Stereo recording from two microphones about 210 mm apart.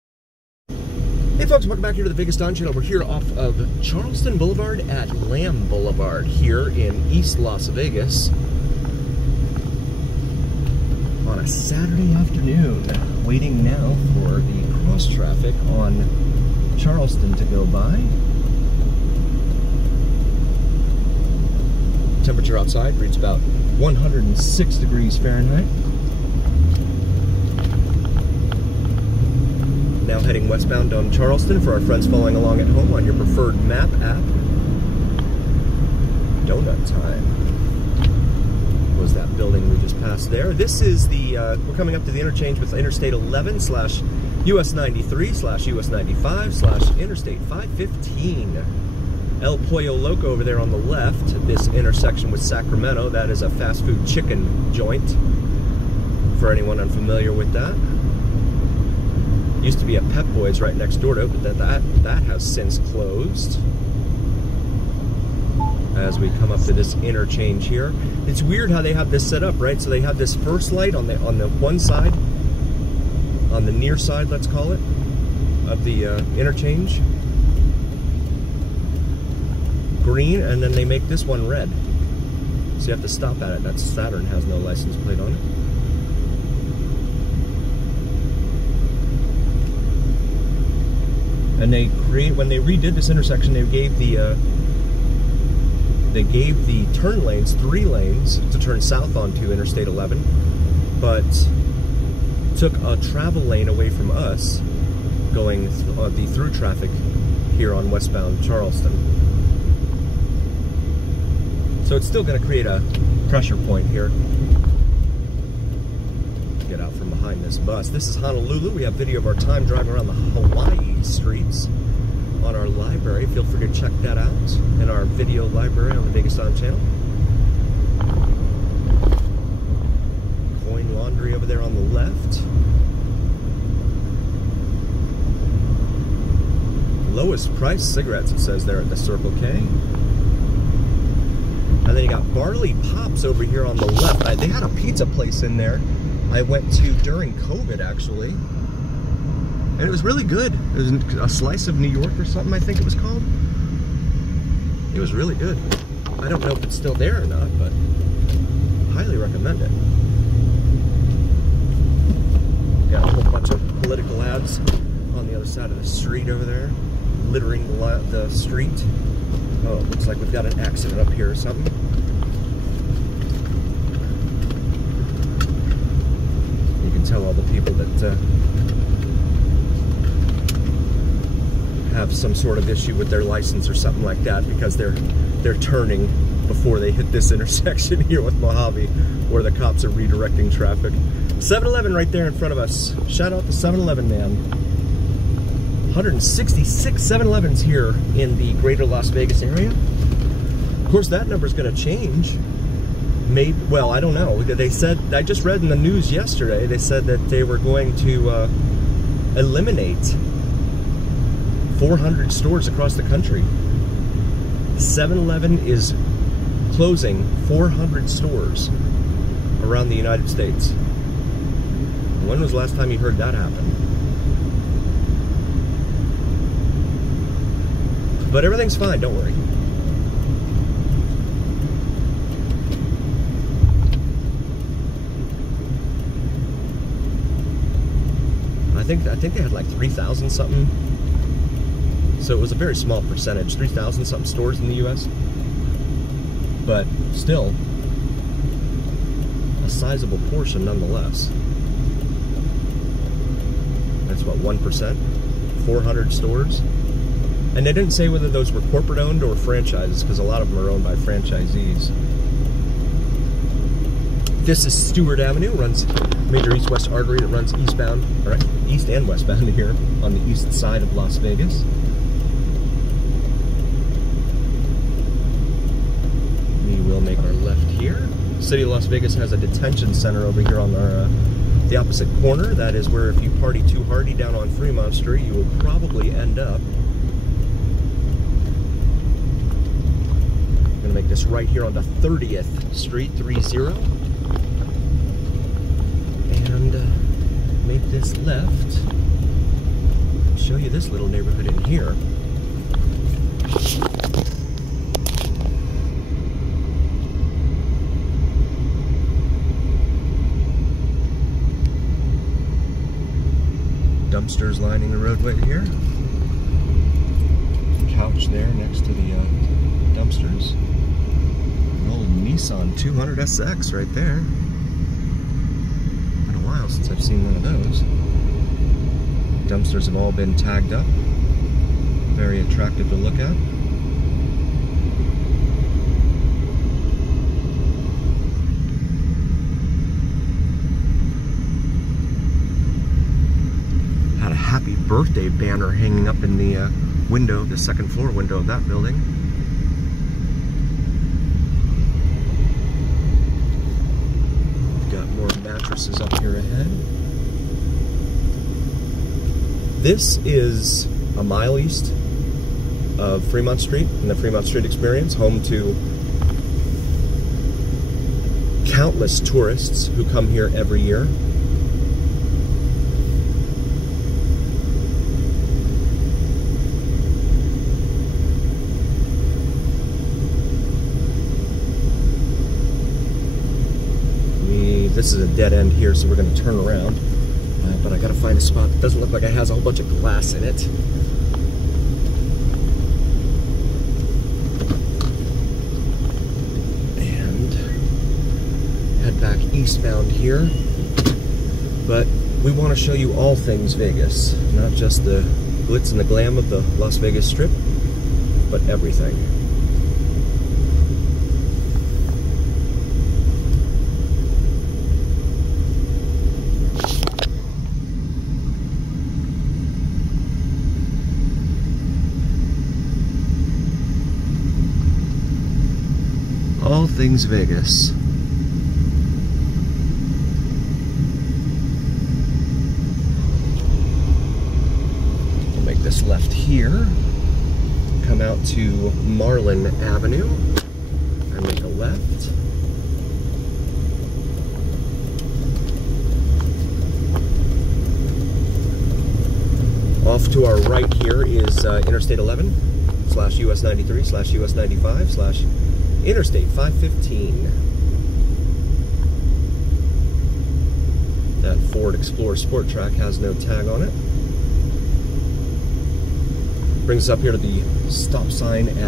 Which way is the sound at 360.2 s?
15° left (ahead or behind).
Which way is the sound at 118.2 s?
15° left (ahead or behind).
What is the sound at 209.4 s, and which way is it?
Speech, 10° left (ahead or behind).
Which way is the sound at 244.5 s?
15° left (ahead or behind).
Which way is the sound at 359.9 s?
35° left (ahead or behind).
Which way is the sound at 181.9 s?
10° left (ahead or behind).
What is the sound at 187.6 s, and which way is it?
Speech, 10° left (ahead or behind).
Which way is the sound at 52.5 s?
15° left (ahead or behind).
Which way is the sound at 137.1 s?
15° left (ahead or behind).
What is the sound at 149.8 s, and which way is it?
Speech, 20° left (ahead or behind).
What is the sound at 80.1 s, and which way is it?
Speech, 15° left (ahead or behind).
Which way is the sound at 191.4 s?
10° left (ahead or behind).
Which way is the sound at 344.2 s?
20° left (ahead or behind).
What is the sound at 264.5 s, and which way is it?
Speech, 10° left (ahead or behind).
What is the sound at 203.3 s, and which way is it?
Speech, 10° left (ahead or behind).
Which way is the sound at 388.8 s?
30° left (ahead or behind).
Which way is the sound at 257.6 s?
15° left (ahead or behind).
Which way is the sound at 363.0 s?
15° left (ahead or behind).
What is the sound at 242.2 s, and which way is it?
Speech, 15° left (ahead or behind).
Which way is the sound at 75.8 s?
15° left (ahead or behind).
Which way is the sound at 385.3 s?
15° left (ahead or behind).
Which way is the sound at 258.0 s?
15° left (ahead or behind).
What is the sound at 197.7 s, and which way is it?
Speech, 10° left (ahead or behind).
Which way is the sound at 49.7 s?
15° left (ahead or behind).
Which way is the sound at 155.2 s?
15° left (ahead or behind).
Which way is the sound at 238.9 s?
10° left (ahead or behind).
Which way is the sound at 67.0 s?
10° left (ahead or behind).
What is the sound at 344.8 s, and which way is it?
Speech, 10° left (ahead or behind).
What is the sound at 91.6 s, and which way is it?
Speech, 20° left (ahead or behind).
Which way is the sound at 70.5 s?
15° left (ahead or behind).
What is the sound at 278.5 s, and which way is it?
Speech, 5° left (ahead or behind).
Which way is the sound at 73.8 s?
15° left (ahead or behind).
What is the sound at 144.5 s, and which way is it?
Speech, 15° left (ahead or behind).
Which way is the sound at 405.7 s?
10° left (ahead or behind).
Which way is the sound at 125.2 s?
15° left (ahead or behind).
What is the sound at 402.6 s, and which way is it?
Speech, 15° left (ahead or behind).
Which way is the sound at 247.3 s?
20° left (ahead or behind).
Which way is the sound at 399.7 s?
10° left (ahead or behind).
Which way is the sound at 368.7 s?
15° left (ahead or behind).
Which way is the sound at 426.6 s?
5° left (ahead or behind).